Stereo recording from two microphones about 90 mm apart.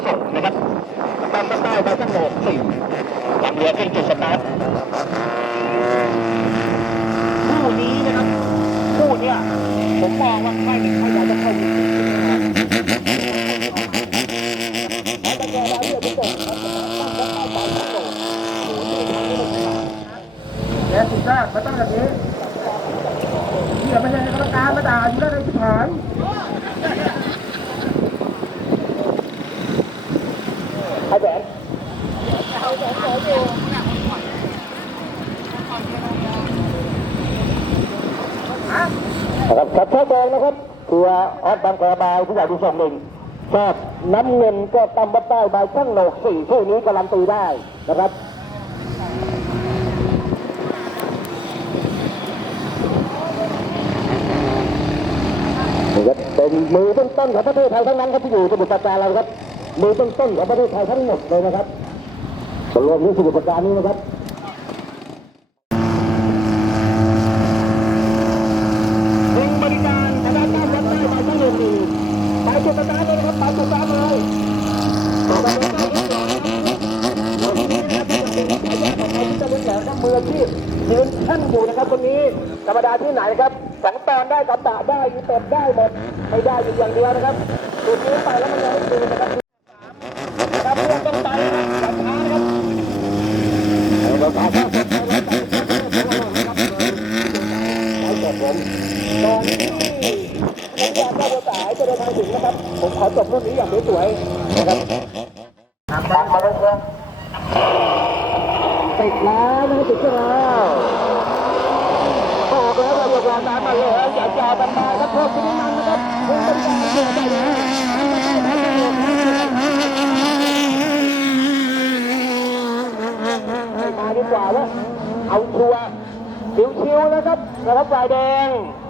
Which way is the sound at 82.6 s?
40° left (ahead or behind).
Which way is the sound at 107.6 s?
30° left (ahead or behind).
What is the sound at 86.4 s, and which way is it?
Speech, 50° left (ahead or behind).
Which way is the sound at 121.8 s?
55° left (ahead or behind).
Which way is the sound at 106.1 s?
25° left (ahead or behind).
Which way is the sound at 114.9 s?
Centre (ahead or behind).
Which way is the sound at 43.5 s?
40° left (ahead or behind).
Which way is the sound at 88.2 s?
35° left (ahead or behind).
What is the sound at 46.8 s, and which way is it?
Speech, 55° left (ahead or behind).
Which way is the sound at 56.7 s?
40° left (ahead or behind).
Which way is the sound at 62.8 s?
45° left (ahead or behind).